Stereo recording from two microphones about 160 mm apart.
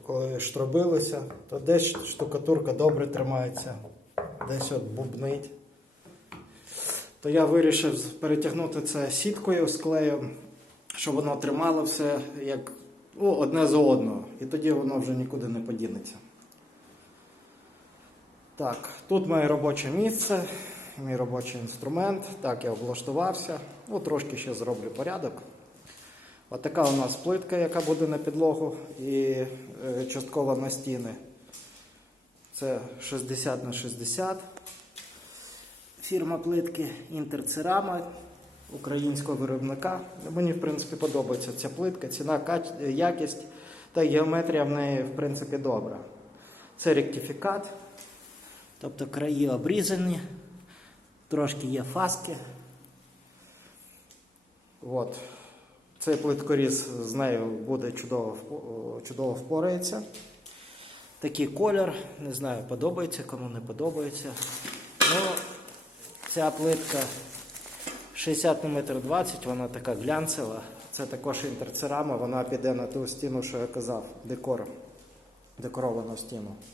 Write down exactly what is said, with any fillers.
коли штробилося, то десь штукатурка добре тримається, десь от бубнить. То я вирішив перетягнути це сіткою з клею, щоб воно тримало все як ну, одне за одного. І тоді воно вже нікуди не подінеться. Так, тут моє робоче місце, мій робочий інструмент. Так, я облаштувався. Ну, трошки ще зроблю порядок. Ось така у нас плитка, яка буде на підлогу і е, частково на стіни. Це шістдесят на шістдесят. Фірма плитки Інтерцерама українського виробника. Мені, в принципі, подобається ця плитка. Ціна, якість та геометрія в неї, в принципі, добра. Це ректифікат. Тобто краї обрізані. Трошки є фаски. От. Цей плиткоріз з нею буде чудово, чудово впорається. Такий колір, не знаю, подобається, кому не подобається. Ну, ця плитка шістдесят на метр двадцять, вона така глянцева. Це також Інтерцерама, вона піде на ту стіну, що я казав, декор, декоровану стіну.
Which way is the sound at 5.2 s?
10° right (ahead or behind).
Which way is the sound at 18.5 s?
10° right (ahead or behind).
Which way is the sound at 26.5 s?
10° right (ahead or behind).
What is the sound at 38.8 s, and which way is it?
A man's voice, 25° right (ahead or behind).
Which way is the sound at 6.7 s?
15° right (ahead or behind).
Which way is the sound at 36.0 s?
15° right (ahead or behind).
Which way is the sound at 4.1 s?
10° right (ahead or behind).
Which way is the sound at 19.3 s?
15° right (ahead or behind).